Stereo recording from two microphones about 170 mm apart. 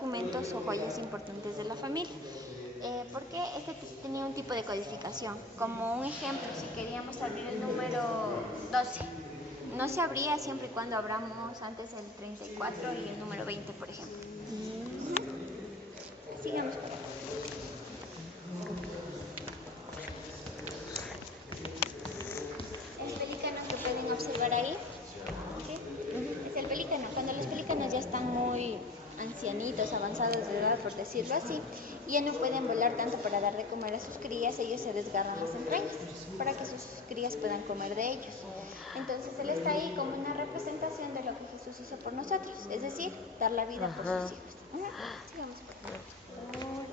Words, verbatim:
documentos o joyas importantes de la familia. Eh, porque este tenía un tipo de codificación. Como un ejemplo, si queríamos abrir el número doce, no se abría siempre y cuando abramos antes el treinta y cuatro y el número veinte, por ejemplo. Sigamos. El pelícano que pueden observar ahí, ¿sí? Es el pelícano. Cuando los pelícanos ya están muy ancianitos, avanzados de edad, por decirlo así, y ya no pueden volar tanto para dar de comer a sus crías, ellos se desgarran las entrañas para que sus crías puedan comer de ellos. Entonces él está ahí como una representación de lo que Jesús hizo por nosotros, es decir, dar la vida por sus hijos. Sigamos.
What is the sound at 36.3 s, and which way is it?
A woman's voice, 60° right (ahead or behind).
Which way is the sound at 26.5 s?
55° right (ahead or behind).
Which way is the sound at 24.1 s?
65° right (ahead or behind).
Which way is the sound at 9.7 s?
15° right (ahead or behind).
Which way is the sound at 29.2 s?
50° right (ahead or behind).